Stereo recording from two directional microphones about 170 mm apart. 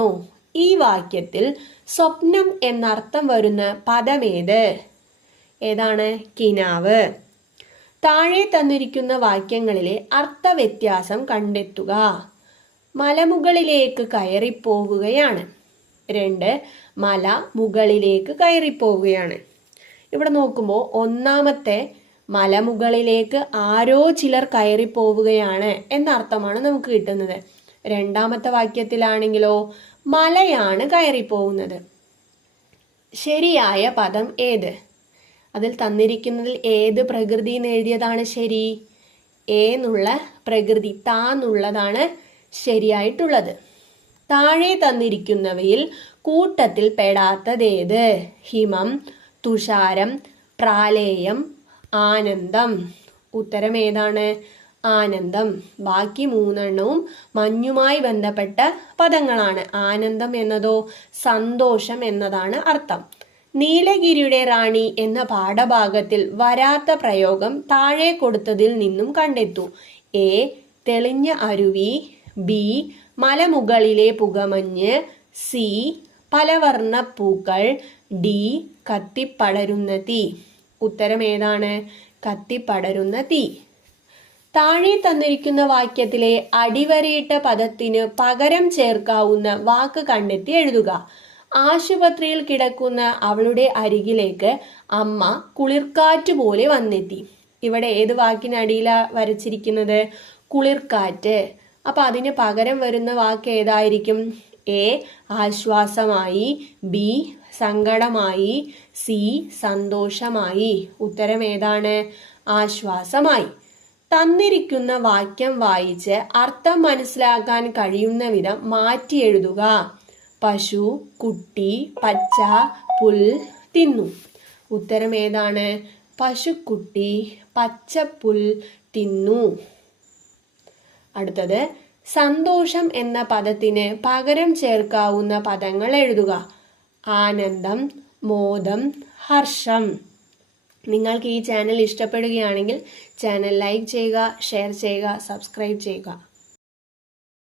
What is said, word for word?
ഈ വാക്യത്തിൽ സ്വപ്നം എന്നർത്ഥം വരുന്ന പദമേത്? ഏതാണ്? കിനാവ്. താഴെ തന്നിരിക്കുന്ന വാക്യങ്ങളിലെ അർത്ഥവ്യത്യാസം കണ്ടെത്തുക. മലമുകളിലേക്ക് കയറിപ്പോവുകയാണ്. രണ്ട്, മല മുകളിലേക്ക് കയറിപ്പോവുകയാണ്. ഇവിടെ നോക്കുമ്പോൾ ഒന്നാമത്തെ മലമുകളിലേക്ക് ആരോ ചിലർ കയറിപ്പോവുകയാണ് എന്നർത്ഥമാണ് നമുക്ക് കിട്ടുന്നത്. രണ്ടാമത്തെ വാക്യത്തിലാണെങ്കിലോ മലയാണ് കയറിപ്പോകുന്നത്. ശരിയായ പദം ഏത്? അതിൽ തന്നിരിക്കുന്നതിൽ ഏത് പ്രകൃതി എന്ന് എഴുതിയതാണ് ശരി? ഏന്നുള്ള പ്രകൃതി, താന്നുള്ളതാണ് ശരിയായിട്ടുള്ളത്. താഴെ തന്നിരിക്കുന്നവയിൽ കൂട്ടത്തിൽ പെടാത്തതേത്? ഹിമം, തുഷാരം, പ്രാലേയം, ആനന്ദം. ഉത്തരം ഏതാണ്? ആനന്ദം. ബാക്കി മൂന്നെണ്ണവും മഞ്ഞുമായി ബന്ധപ്പെട്ട പദങ്ങളാണ്. ആനന്ദം എന്നതോ സന്തോഷം എന്നതാണ് അർത്ഥം. നീലഗിരിയുടെ റാണി എന്ന പാഠഭാഗത്തിൽ വരാത്ത പ്രയോഗം താഴെ കൊടുത്തതിൽ നിന്നും കണ്ടെത്തൂ. എ, തെളിഞ്ഞ അരുവി. ബി, മലമുകളിലെ പുകമഞ്ഞ്. സി, പലവർണ്ണ പൂക്കൾ. ഡി, കത്തിപ്പടരുന്ന തീ. ഉത്തരം ഏതാണ്? കത്തിപ്പടരുന്ന തീ. താഴെ തന്നിരിക്കുന്ന വാക്യത്തിലെ അടിവരയിട്ട പദത്തിന് പകരം ചേർക്കാവുന്ന വാക്ക് കണ്ടെത്തി എഴുതുക. ആശുപത്രിയിൽ കിടക്കുന്ന അവളുടെ അരികിലേക്ക് അമ്മ കുളിർക്കാറ്റ് പോലെ വന്നെത്തി. ഇവിടെ ഏത് വാക്കിനടിയിലാ വരച്ചിരിക്കുന്നത്? കുളിർക്കാറ്റ്. അപ്പൊ അതിന് പകരം വരുന്ന വാക്ക് ഏതായിരിക്കും? എ, ആശ്വാസമായി. ബി, സങ്കടമായി. സി, സന്തോഷമായി. ഉത്തരം ഏതാണ്? ആശ്വാസമായി. തന്നിരിക്കുന്ന വാക്യം വായിച്ച് അർത്ഥം മനസ്സിലാക്കാൻ കഴിയുന്ന വിധം മാറ്റി എഴുതുക. പശു, കുട്ടി, പച്ച, പുൽ തിന്നു. ഉത്തരം ഏതാണ്? പശുക്കുട്ടി പച്ചപ്പുൽ തിന്നു. അടുത്തത് സന്തോഷം എന്ന പദത്തിന് പകരം ചേർക്കാവുന്ന പദങ്ങൾ എഴുതുക. ആനന്ദം, മോദം, ഹർഷം. നിങ്ങൾക്ക് ഈ ചാനൽ ഇഷ്ടപ്പെടുകയാണെങ്കിൽ ചാനൽ ലൈക്ക് ചെയ്യുക, ഷെയർ ചെയ്യുക, സബ്സ്ക്രൈബ് ചെയ്യുക.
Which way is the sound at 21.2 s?
40° right (ahead or behind).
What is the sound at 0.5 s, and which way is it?
A woman's voice, 35° right (ahead or behind).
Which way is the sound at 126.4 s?
40° right (ahead or behind).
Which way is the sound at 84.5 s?
35° right (ahead or behind).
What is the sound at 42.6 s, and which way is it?
Speech, 40° right (ahead or behind).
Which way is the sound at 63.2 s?
40° right (ahead or behind).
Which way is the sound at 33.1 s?
40° right (ahead or behind).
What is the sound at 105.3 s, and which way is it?
A woman's voice, 40° right (ahead or behind).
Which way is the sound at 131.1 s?
40° right (ahead or behind).